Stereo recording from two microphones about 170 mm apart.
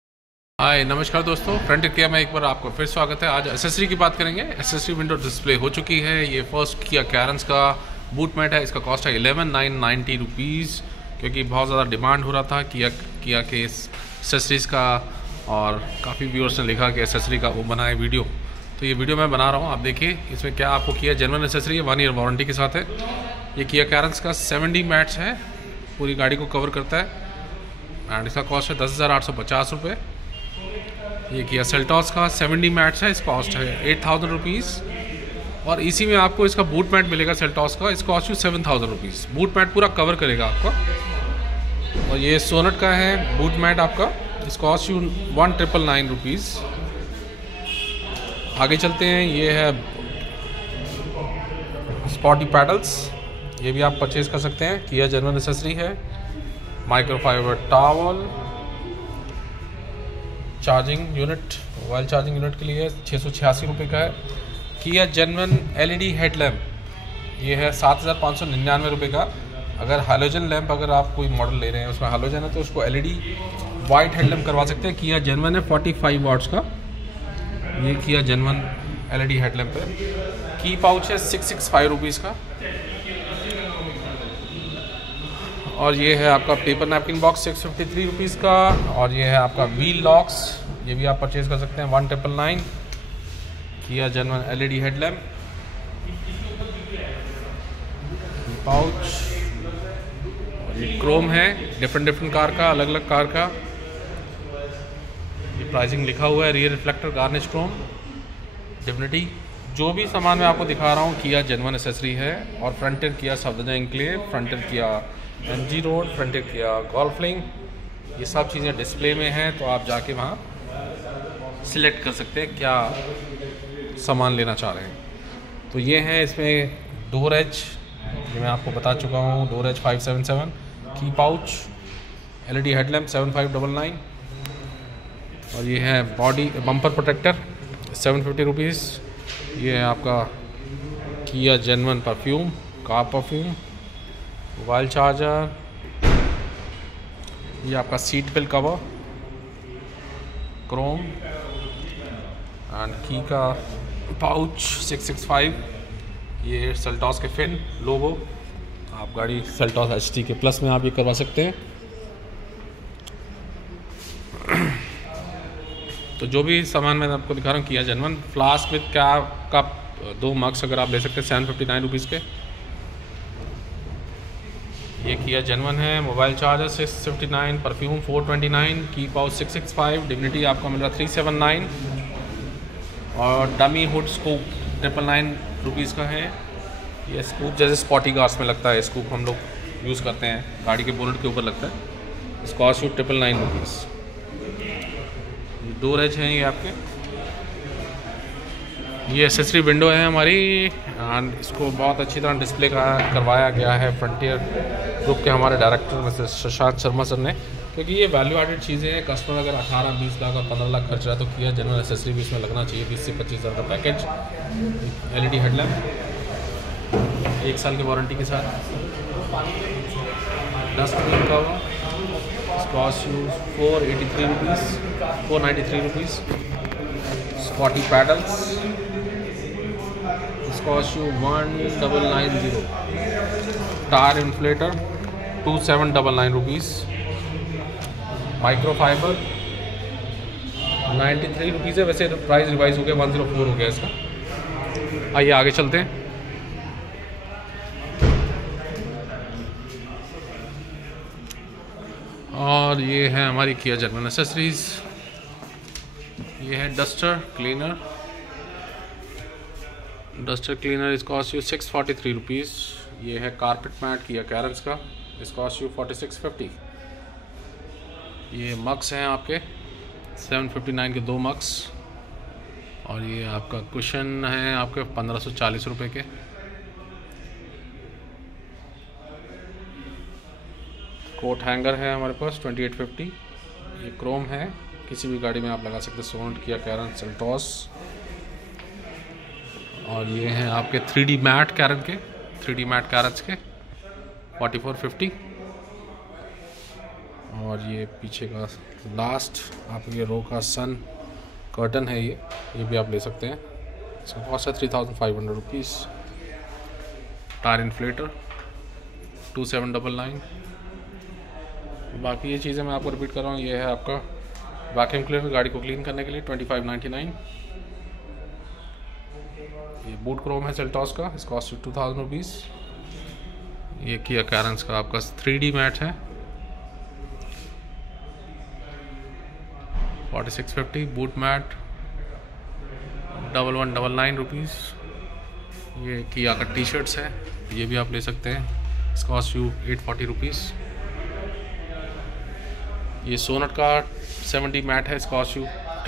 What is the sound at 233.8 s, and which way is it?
Speech, 10° left (ahead or behind).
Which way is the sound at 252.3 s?
25° left (ahead or behind).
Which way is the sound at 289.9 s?
30° left (ahead or behind).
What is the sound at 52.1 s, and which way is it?
A man's voice, 5° right (ahead or behind).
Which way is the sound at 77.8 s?
5° left (ahead or behind).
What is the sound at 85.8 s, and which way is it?
A man's voice, 5° left (ahead or behind).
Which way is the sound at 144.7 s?
Centre (ahead or behind).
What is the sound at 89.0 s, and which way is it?
A man's voice, 15° left (ahead or behind).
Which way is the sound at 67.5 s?
Centre (ahead or behind).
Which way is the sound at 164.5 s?
5° left (ahead or behind).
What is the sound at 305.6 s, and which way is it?
Speech, 15° left (ahead or behind).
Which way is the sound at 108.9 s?
20° left (ahead or behind).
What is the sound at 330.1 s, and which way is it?
Speech, 10° left (ahead or behind).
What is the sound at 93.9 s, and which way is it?
A man's voice, 10° left (ahead or behind).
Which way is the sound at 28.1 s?
Centre (ahead or behind).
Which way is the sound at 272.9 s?
10° left (ahead or behind).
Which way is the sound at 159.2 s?
30° left (ahead or behind).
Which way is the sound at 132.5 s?
25° left (ahead or behind).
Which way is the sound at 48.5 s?
Centre (ahead or behind).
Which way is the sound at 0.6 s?
5° right (ahead or behind).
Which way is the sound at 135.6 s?
5° right (ahead or behind).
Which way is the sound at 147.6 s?
15° left (ahead or behind).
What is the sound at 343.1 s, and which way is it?
A man's voice, 30° left (ahead or behind).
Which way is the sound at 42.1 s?
Centre (ahead or behind).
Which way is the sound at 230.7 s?
5° left (ahead or behind).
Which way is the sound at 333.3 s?
10° left (ahead or behind).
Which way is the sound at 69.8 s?
Centre (ahead or behind).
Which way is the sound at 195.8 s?
5° left (ahead or behind).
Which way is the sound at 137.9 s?
5° left (ahead or behind).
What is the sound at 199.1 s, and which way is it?
A man's voice, 5° left (ahead or behind).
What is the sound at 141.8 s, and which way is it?
A man's voice, 10° left (ahead or behind).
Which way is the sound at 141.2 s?
30° left (ahead or behind).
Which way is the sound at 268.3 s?
10° right (ahead or behind).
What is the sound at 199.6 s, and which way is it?
Speech, 10° right (ahead or behind).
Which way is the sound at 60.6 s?
10° right (ahead or behind).